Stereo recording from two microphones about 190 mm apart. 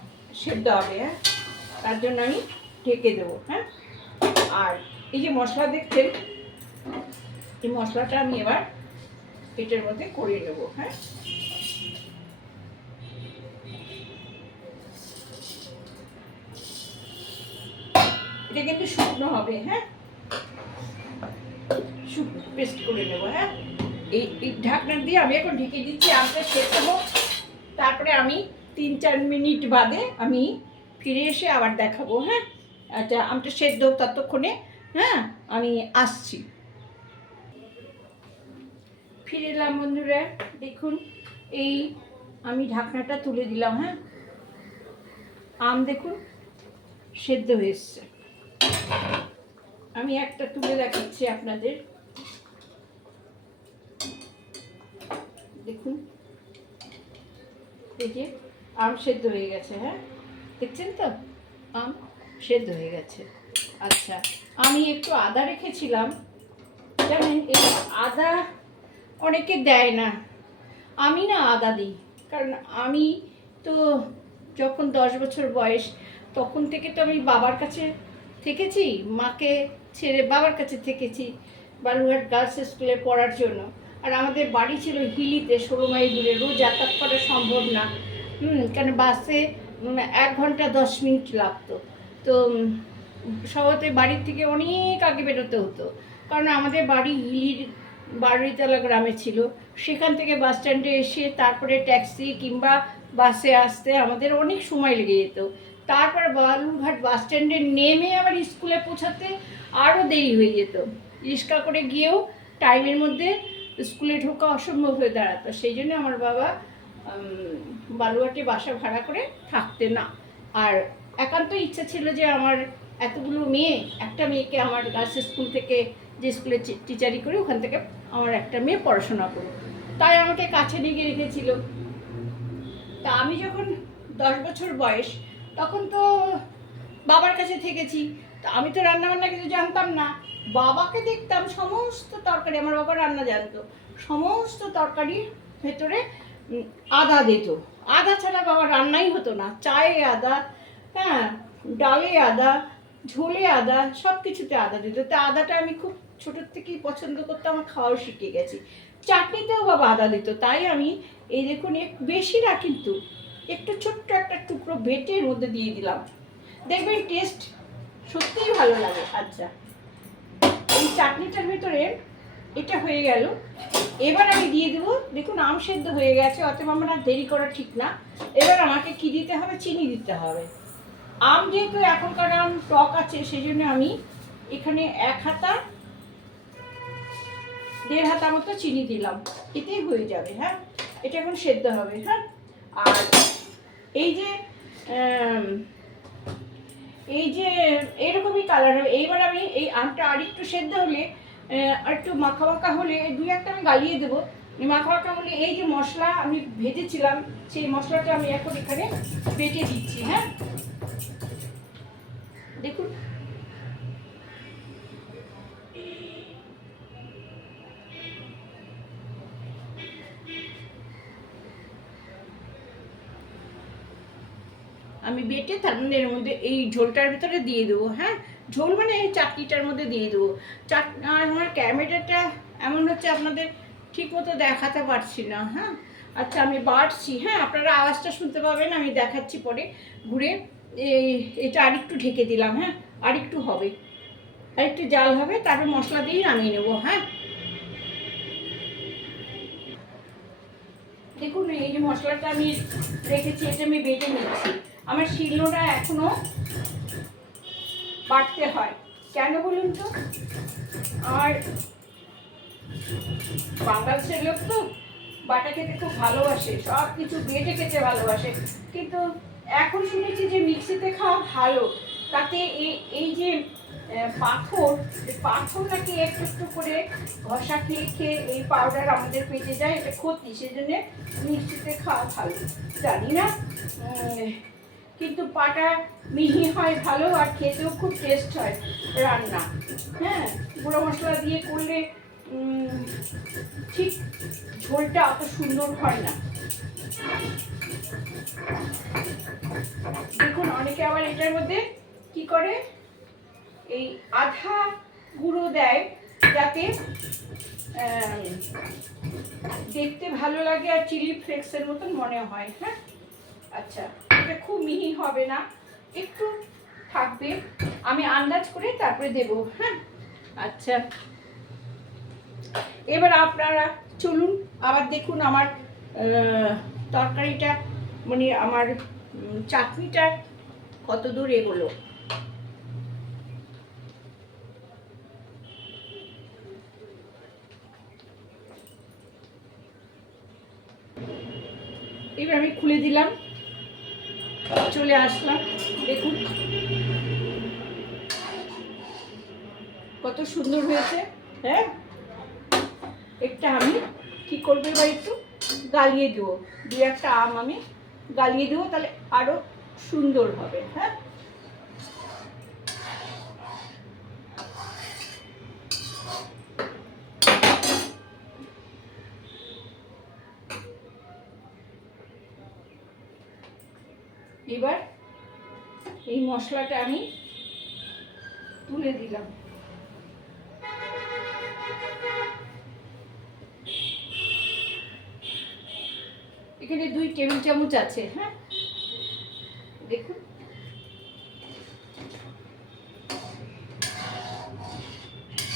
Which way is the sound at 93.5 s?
40° left (ahead or behind).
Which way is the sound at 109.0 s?
35° left (ahead or behind).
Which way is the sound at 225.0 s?
40° left (ahead or behind).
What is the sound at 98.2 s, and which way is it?
A woman's voice, 40° left (ahead or behind).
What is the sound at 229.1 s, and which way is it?
A woman's voice, 60° left (ahead or behind).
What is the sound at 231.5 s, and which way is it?
A woman's voice, 35° left (ahead or behind).